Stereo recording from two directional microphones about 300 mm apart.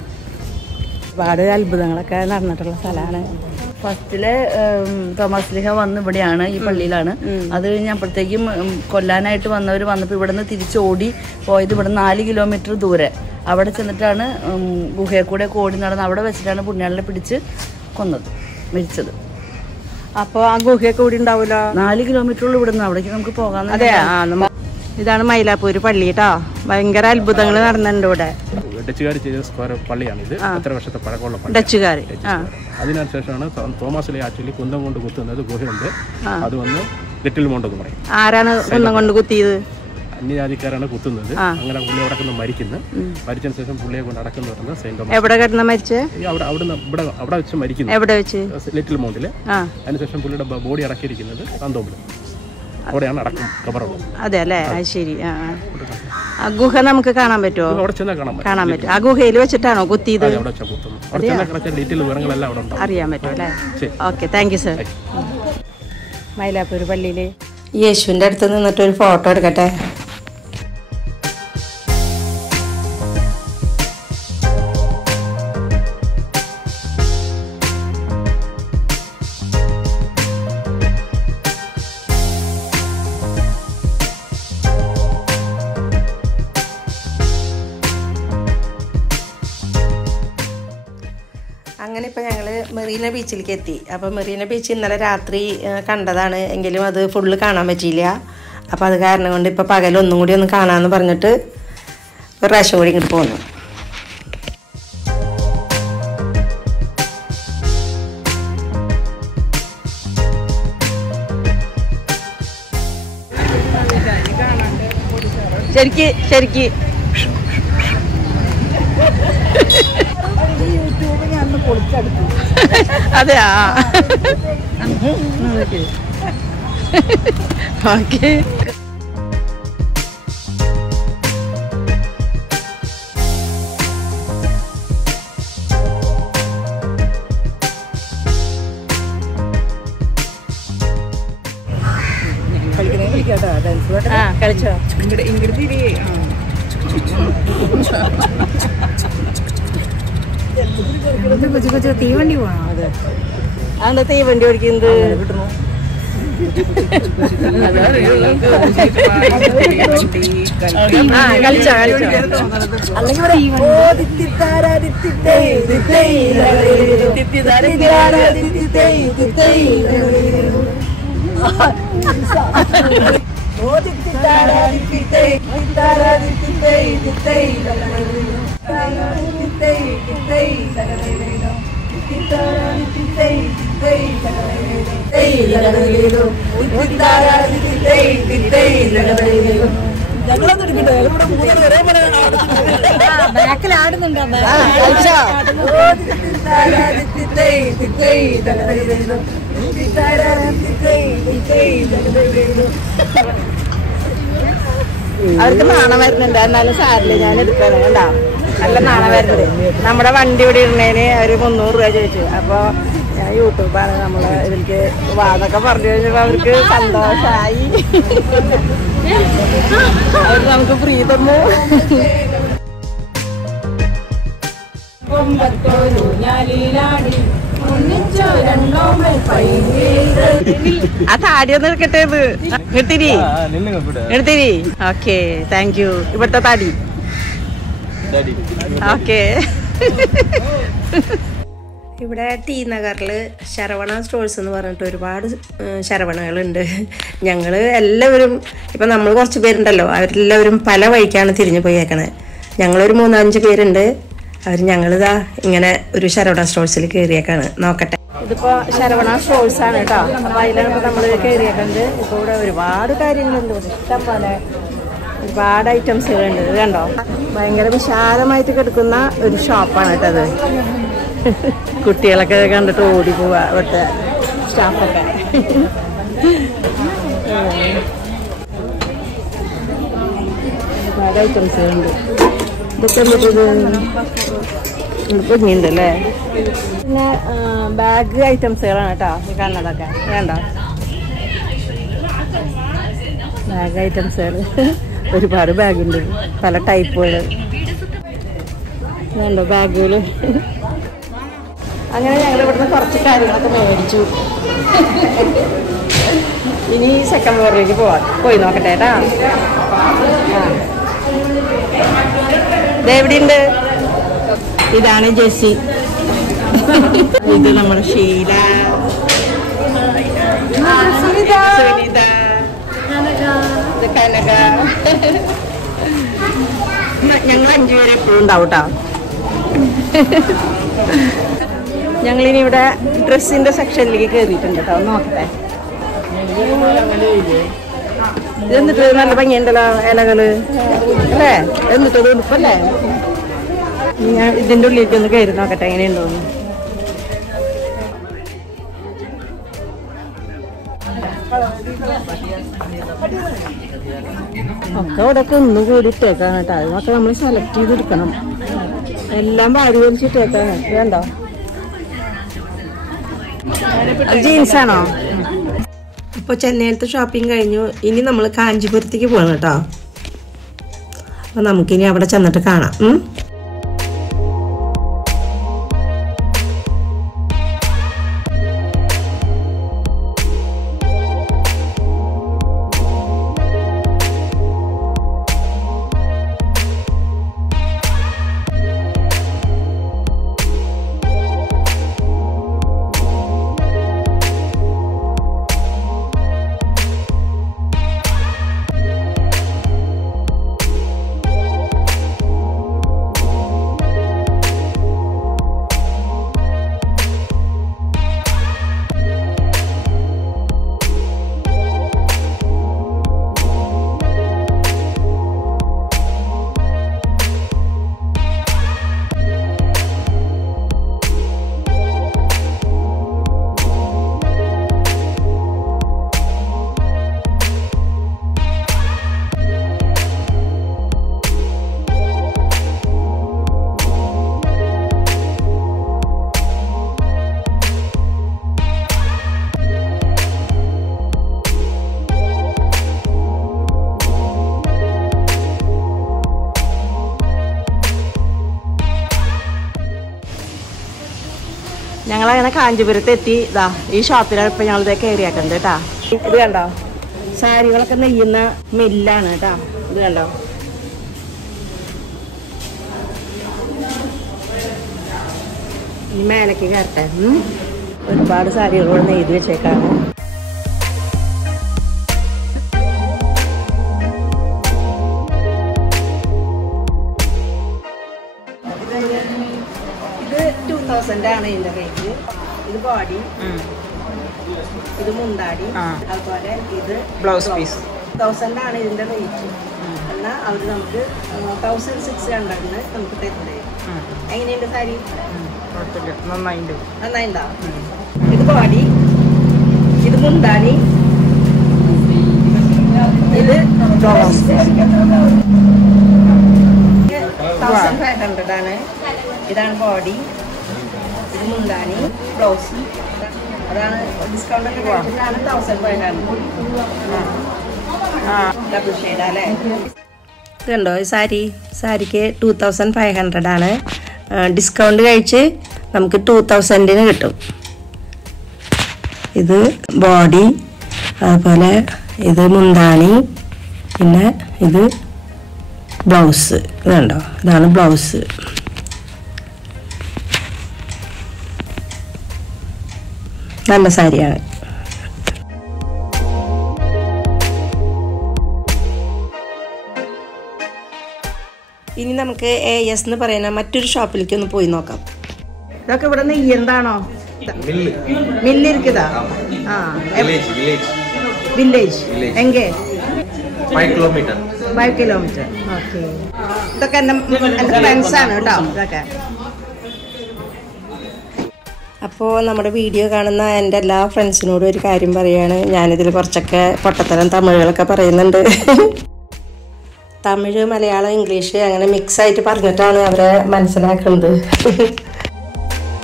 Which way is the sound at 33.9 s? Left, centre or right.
Centre.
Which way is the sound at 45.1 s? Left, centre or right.
Centre.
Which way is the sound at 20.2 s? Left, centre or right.
Centre.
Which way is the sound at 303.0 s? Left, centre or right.
Centre.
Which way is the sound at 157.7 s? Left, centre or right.
Right.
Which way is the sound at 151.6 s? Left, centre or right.
Centre.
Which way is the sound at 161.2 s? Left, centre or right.
Centre.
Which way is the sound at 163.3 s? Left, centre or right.
Right.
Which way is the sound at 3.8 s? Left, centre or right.
Centre.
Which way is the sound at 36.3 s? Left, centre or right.
Centre.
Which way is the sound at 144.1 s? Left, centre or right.
Centre.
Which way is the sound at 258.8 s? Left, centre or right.
Centre.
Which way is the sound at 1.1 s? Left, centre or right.
Centre.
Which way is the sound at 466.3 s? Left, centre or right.
Right.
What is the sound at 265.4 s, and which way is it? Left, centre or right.
A woman's voice, centre.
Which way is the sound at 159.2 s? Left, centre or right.
Centre.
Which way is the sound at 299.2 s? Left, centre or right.
Centre.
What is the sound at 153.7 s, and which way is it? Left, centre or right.
Speech, centre.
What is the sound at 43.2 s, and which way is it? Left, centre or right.
Speech, centre.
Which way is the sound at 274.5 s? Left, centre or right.
Centre.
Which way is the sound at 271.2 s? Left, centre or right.
Centre.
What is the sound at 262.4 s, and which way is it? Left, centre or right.
A woman's voice, centre.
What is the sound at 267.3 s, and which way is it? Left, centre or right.
A woman's voice, centre.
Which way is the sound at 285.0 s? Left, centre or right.
Centre.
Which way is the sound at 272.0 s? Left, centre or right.
Centre.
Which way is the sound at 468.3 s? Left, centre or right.
Centre.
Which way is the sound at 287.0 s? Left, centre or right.
Centre.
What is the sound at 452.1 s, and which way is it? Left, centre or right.
A woman's voice, centre.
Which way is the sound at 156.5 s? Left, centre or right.
Centre.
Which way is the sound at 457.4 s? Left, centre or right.
Right.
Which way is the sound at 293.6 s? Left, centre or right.
Centre.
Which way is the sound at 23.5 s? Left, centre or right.
Centre.